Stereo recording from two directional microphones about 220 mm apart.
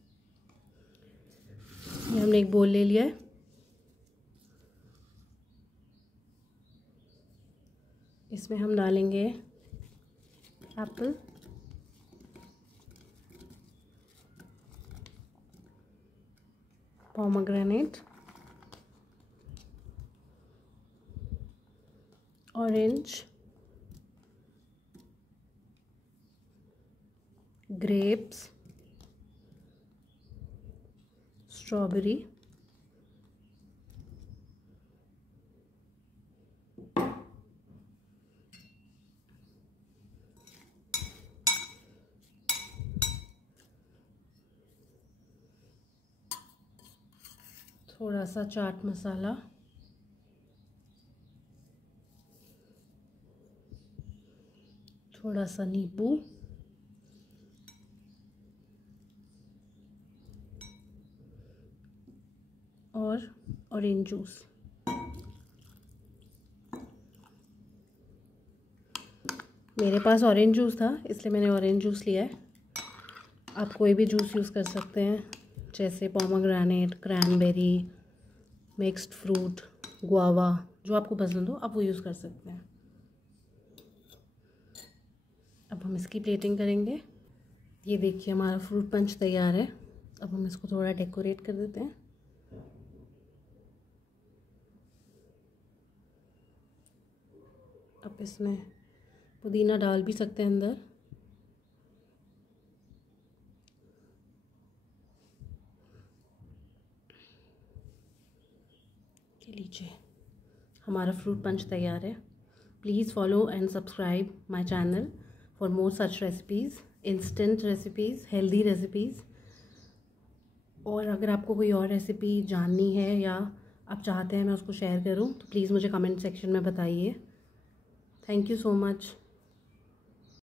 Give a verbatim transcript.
ये हमने एक बोल ले लिया है। इसमें हम डालेंगे Apple, pomegranate, orange, grapes, strawberry, थोड़ा सा चाट मसाला, थोड़ा सा नींबू, और ऑरेंज जूस। मेरे पास ऑरेंज जूस था इसलिए मैंने ऑरेंज जूस लिया है। आप कोई भी जूस यूज़ कर सकते हैं, जैसे pomegranate, cranberry, mixed fruit, guava, जो आपको पसंद हो आप वो यूज़ कर सकते हैं। अब हम इसकी प्लेटिंग करेंगे। ये देखिए हमारा फ्रूट पंच तैयार है। अब हम इसको थोड़ा डेकोरेट कर देते हैं। अब इसमें पुदीना डाल भी सकते हैं अंदर। लीजिए हमारा फ्रूट पंच तैयार है। Please follow and subscribe my channel for more such recipes, instant recipes, healthy recipes. और अगर आपको कोई और रेसिपी जाननी है या आप चाहते हैं मैं उसको शेयर करूं तो प्लीज़ मुझे कमेंट सेक्शन में बताइए। Thank you so much.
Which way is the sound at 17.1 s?
5° left (ahead or behind).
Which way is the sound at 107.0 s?
10° left (ahead or behind).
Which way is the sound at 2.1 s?
Centre (ahead or behind).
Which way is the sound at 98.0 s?
20° left (ahead or behind).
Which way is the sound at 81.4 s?
Centre (ahead or behind).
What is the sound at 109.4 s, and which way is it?
A woman's voice, 25° left (ahead or behind).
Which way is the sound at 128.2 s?
10° left (ahead or behind).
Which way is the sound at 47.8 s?
20° left (ahead or behind).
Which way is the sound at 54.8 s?
Centre (ahead or behind).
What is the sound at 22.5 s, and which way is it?
A woman's voice, centre (ahead or behind).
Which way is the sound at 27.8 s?
5° left (ahead or behind).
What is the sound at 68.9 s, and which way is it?
Speech, 5° left (ahead or behind).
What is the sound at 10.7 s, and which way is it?
Speech, 5° left (ahead or behind).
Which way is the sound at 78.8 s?
Centre (ahead or behind).